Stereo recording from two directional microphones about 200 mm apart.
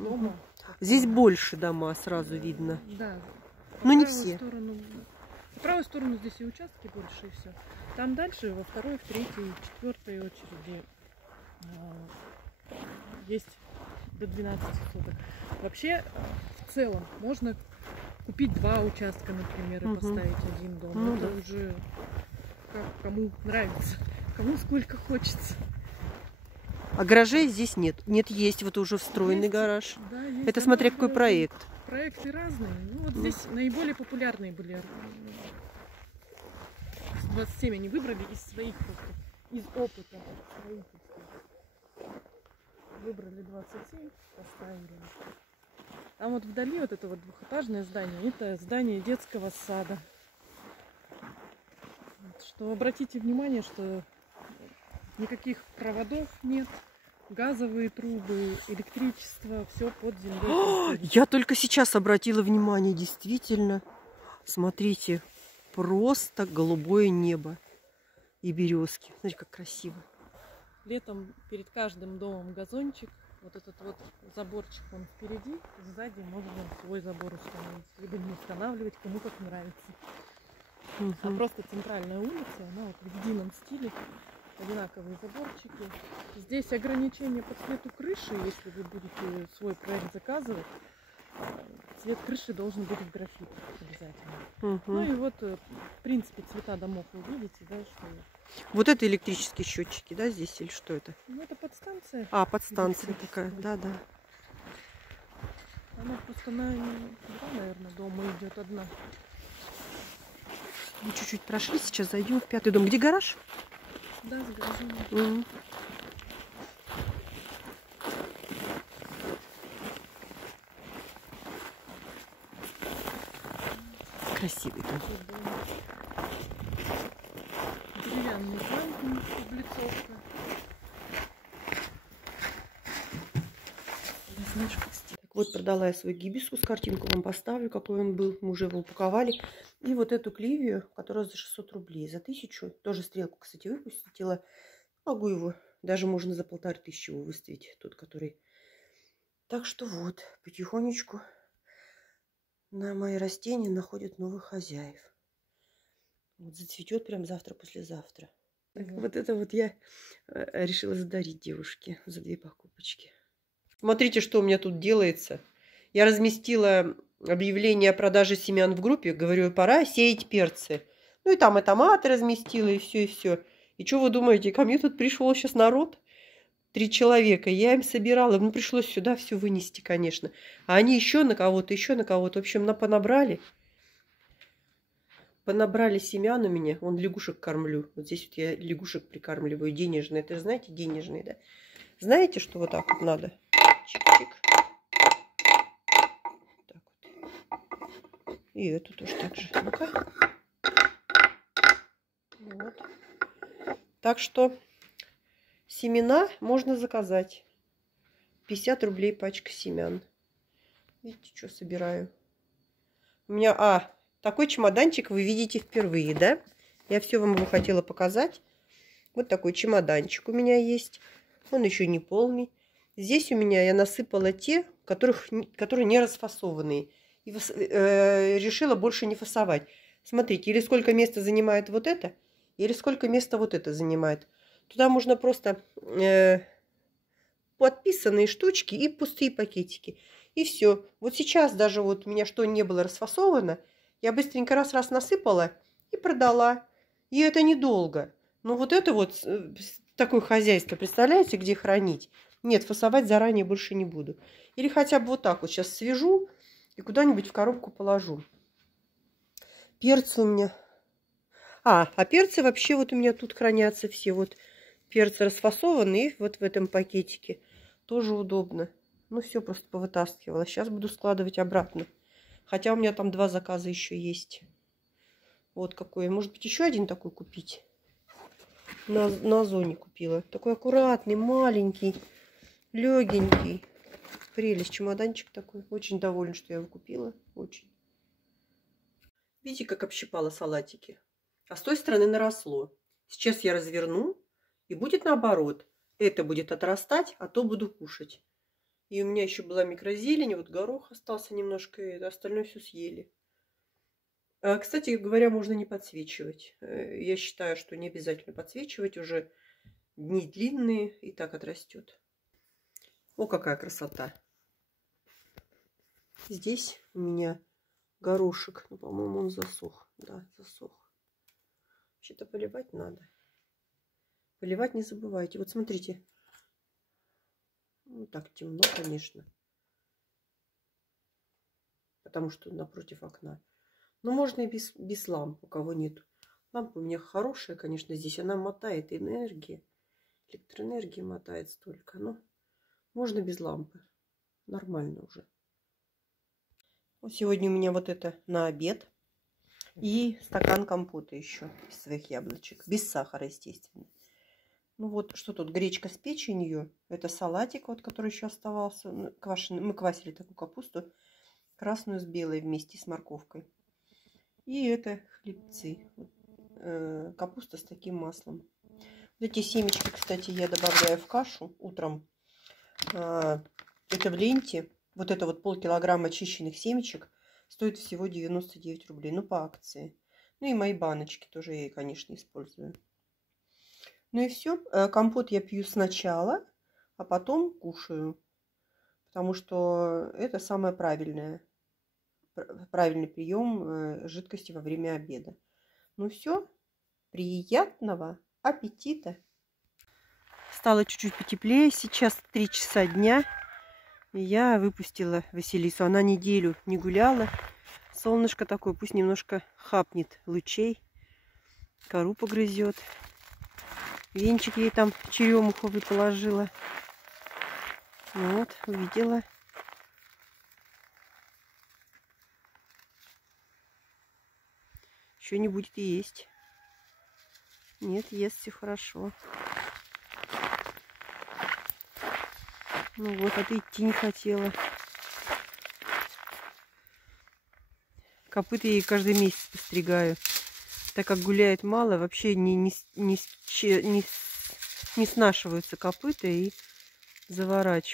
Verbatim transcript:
дома. Здесь больше дома сразу видно. Да. Но не все. Сторону, по правую сторону здесь и участки больше, и все. Там дальше во второй, в третьей, в четвертой очереди э, есть до двенадцати соток. Вообще, в целом, можно купить два участка, например, и угу. поставить один дом. Ну, это да. уже как кому нравится, кому сколько хочется. А гаражей здесь нет? Нет, есть вот уже встроенный есть, гараж. Да, есть. Это смотря какой проект. Проекты разные. Ну, вот здесь mm. наиболее популярные были. двадцать семь они выбрали из своих, из опыта строительства. Выбрали двадцать семь, поставили. А вот вдали вот это вот двухэтажное здание, это здание детского сада. Вот, что обратите внимание, что никаких проводов нет, газовые трубы, электричество, все под землей. Я только сейчас обратила внимание, действительно. Смотрите, просто голубое небо и березки. Смотрите, как красиво. Летом перед каждым домом газончик. Вот этот вот заборчик, он впереди, сзади можно свой забор установить. Либо не устанавливать, кому как нравится. Угу. А просто центральная улица, она вот в едином стиле. Одинаковые заборчики. Здесь ограничения по цвету крыши, если вы будете свой проект заказывать. Цвет крыши должен быть в графит обязательно. Угу. Ну и вот, в принципе, цвета домов вы видите, да, что... Вот это электрические счетчики, да, здесь или что это? Ну, это подстанция. А, подстанция такая, да-да. Она просто на, да, наверное, дома идет одна. Мы чуть-чуть прошли, сейчас зайдем в пятый дом. Где гараж? Да, с гаражом. Угу. Красивый дом. Деревянный замок, облицовка. Вот продала я свой гибискус, картинку вам поставлю, какой он был, мы уже его упаковали. И вот эту кливию, которая за шестьсот рублей, за тысячу, тоже стрелку, кстати, выпустила. Могу его, даже можно за полторы тысячи его выставить, тот, который. Так что вот, потихонечку на мои растения находят новых хозяев. Вот зацветет прям завтра-послезавтра. Так, вот это вот я решила задарить девушке за две покупочки. Смотрите, что у меня тут делается. Я разместила объявление о продаже семян в группе. Говорю, пора сеять перцы. Ну и там и томаты разместила, и все, и все. И что вы думаете, ко мне тут пришел сейчас народ? Три человека. Я им собирала. Ну, пришлось сюда все вынести, конечно. А они еще на кого-то, еще на кого-то. В общем, на понабрали. Понабрали семян у меня. Вон лягушек кормлю. Вот здесь вот я лягушек прикармливаю. Денежные. Это, знаете, денежные, да? Знаете, что вот так вот надо? Чик-чик. Так вот. И эту тоже так же. Ну-ка. Вот. Так что семена можно заказать. пятьдесят рублей пачка семян. Видите, что собираю? У меня, а, такой чемоданчик вы видите впервые, да? Я все вам его хотела показать. Вот такой чемоданчик у меня есть. Он еще не полный. Здесь у меня я насыпала те, которых, которые не расфасованные. И э, решила больше не фасовать. Смотрите, или сколько места занимает вот это, или сколько места вот это занимает. Туда можно просто э, подписанные штучки и пустые пакетики. И все. Вот сейчас даже вот у меня что не было расфасовано, я быстренько раз-раз насыпала и продала. И это недолго. Но вот это вот такое хозяйство, представляете, где хранить? Нет, фасовать заранее больше не буду. Или хотя бы вот так вот сейчас свяжу и куда-нибудь в коробку положу. Перцы у меня... А, а перцы вообще вот у меня тут хранятся все. Вот перцы расфасованные вот в этом пакетике. Тоже удобно. Ну все, просто повытаскивала. Сейчас буду складывать обратно. Хотя у меня там два заказа еще есть. Вот какой. Может быть, еще один такой купить? На, на Озоне купила. Такой аккуратный, маленький, легенький. Прелесть. Чемоданчик такой. Очень довольна, что я его купила. Очень. Видите, как общипала салатики? А с той стороны наросло. Сейчас я разверну, и будет наоборот. Это будет отрастать, а то буду кушать. И у меня еще была микрозелень, вот горох остался немножко, и остальное все съели. А, кстати говоря, можно не подсвечивать. Я считаю, что не обязательно подсвечивать, уже дни длинные, и так отрастет. О, какая красота! Здесь у меня горошек, ну, по-моему, он засох. Да, засох. Вообще-то поливать надо. Поливать не забывайте. Вот смотрите. Ну, так темно, конечно. Потому что напротив окна. Но можно и без, без ламп, у кого нет. Лампа у меня хорошая, конечно, здесь. Она мотает энергии. Электроэнергии мотает столько. Но можно без лампы. Нормально уже. Вот сегодня у меня вот это на обед. И стакан компота еще из своих яблочек. Без сахара, естественно. Ну вот, что тут? Гречка с печенью. Это салатик, вот, который еще оставался. Квашеный. Мы квасили такую капусту. Красную с белой вместе с морковкой. И это хлебцы. Вот, э, капуста с таким маслом. Вот эти семечки, кстати, я добавляю в кашу утром. Э, это в ленте. Вот это вот полкилограмма очищенных семечек. Стоит всего девяносто девять рублей. Ну, по акции. Ну, и мои баночки тоже я, конечно, использую. Ну и все. Компот я пью сначала, а потом кушаю. Потому что это самое правильное. Правильный прием жидкости во время обеда. Ну все. Приятного аппетита. Стало чуть-чуть потеплее. Сейчас три часа дня. И я выпустила Василису. Она неделю не гуляла. Солнышко такое, пусть немножко хапнет лучей. Кору погрызет. Венчик ей там черемуховый положила. Вот, увидела. Еще не будет есть. Нет, ест, все хорошо. Ну вот, а ты идти не хотела. Копыта ей каждый месяц постригаю. Так как гуляет мало, вообще не, не, не, не, не снашиваются копыта и заворачивают.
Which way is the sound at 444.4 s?
10° right (ahead or behind).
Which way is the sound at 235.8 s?
Centre (ahead or behind).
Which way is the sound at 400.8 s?
Centre (ahead or behind).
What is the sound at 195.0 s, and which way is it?
Mechanisms, 25° left (ahead or behind).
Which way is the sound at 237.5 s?
Centre (ahead or behind).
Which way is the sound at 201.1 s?
Centre (ahead or behind).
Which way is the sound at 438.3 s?
5° left (ahead or behind).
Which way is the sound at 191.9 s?
10° left (ahead or behind).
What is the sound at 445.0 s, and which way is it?
Speech, 5° left (ahead or behind).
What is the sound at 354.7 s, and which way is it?
Speech, 5° right (ahead or behind).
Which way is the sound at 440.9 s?
5° left (ahead or behind).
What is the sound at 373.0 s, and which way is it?
Speech, centre (ahead or behind).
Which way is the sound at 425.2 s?
5° left (ahead or behind).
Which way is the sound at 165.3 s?
5° right (ahead or behind).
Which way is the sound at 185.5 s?
5° right (ahead or behind).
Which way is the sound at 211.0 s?
Centre (ahead or behind).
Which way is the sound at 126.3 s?
35° left (ahead or behind).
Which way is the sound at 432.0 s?
Centre (ahead or behind).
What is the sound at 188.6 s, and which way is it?
Speech, 5° right (ahead or behind).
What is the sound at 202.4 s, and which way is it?
Rub, 5° left (ahead or behind).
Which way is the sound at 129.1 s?
30° left (ahead or behind).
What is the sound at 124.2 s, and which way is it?
Speech, 5° left (ahead or behind).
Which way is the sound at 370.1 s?
Centre (ahead or behind).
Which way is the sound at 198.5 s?
5° left (ahead or behind).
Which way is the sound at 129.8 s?
35° left (ahead or behind).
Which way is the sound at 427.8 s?
Centre (ahead or behind).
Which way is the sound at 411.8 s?
Centre (ahead or behind).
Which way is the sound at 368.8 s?
Centre (ahead or behind).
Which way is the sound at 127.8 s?
30° left (ahead or behind).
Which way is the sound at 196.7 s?
10° left (ahead or behind).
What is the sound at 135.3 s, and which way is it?
Speech, 5° right (ahead or behind).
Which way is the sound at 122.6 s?
30° left (ahead or behind).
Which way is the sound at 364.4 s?
Centre (ahead or behind).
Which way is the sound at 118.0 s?
25° left (ahead or behind).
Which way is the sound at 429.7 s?
Centre (ahead or behind).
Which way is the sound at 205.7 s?
Centre (ahead or behind).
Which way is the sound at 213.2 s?
Centre (ahead or behind).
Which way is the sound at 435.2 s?
5° left (ahead or behind).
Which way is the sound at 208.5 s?
Centre (ahead or behind).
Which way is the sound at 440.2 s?
10° right (ahead or behind).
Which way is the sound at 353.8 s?
Centre (ahead or behind).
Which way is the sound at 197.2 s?
20° left (ahead or behind).